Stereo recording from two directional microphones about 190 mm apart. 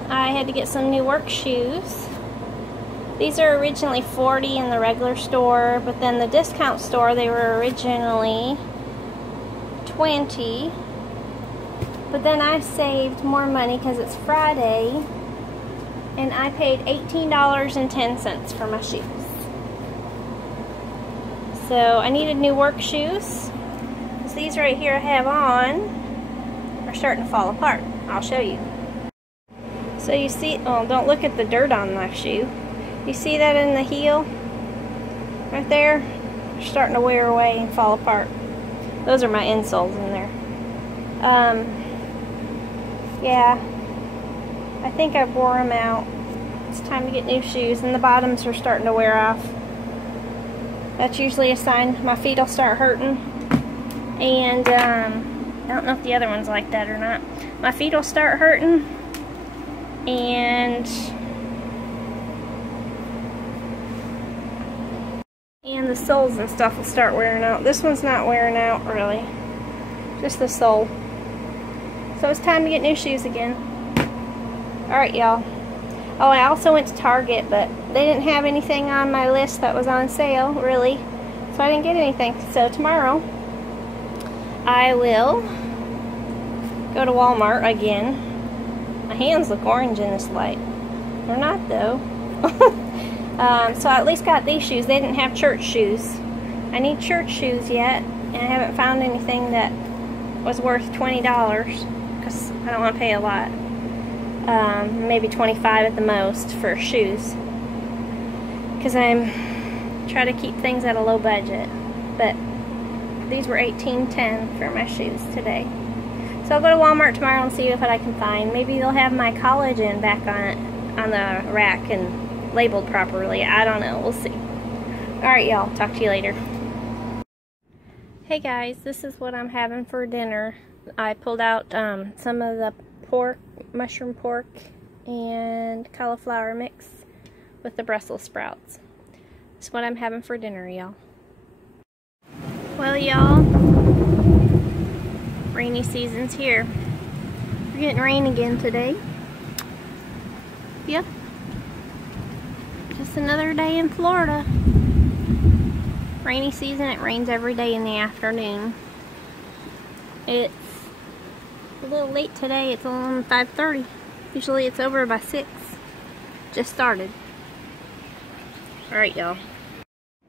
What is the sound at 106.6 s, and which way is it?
A woman's voice, centre (ahead or behind).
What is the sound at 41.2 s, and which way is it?
A woman's voice, 20° right (ahead or behind).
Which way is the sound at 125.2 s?
10° left (ahead or behind).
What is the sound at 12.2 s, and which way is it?
A woman's voice, 10° left (ahead or behind).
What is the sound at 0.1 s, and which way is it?
A woman's voice, 5° left (ahead or behind).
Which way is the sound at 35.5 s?
Centre (ahead or behind).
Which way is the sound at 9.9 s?
Centre (ahead or behind).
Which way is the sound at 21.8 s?
5° left (ahead or behind).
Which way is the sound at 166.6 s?
Centre (ahead or behind).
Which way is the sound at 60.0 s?
Centre (ahead or behind).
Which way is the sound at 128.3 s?
Centre (ahead or behind).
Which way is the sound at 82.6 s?
15° right (ahead or behind).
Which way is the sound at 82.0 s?
Centre (ahead or behind).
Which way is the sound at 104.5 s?
15° right (ahead or behind).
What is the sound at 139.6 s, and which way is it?
A woman's voice, centre (ahead or behind).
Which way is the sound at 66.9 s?
10° left (ahead or behind).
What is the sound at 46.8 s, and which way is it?
A woman's voice, 5° right (ahead or behind).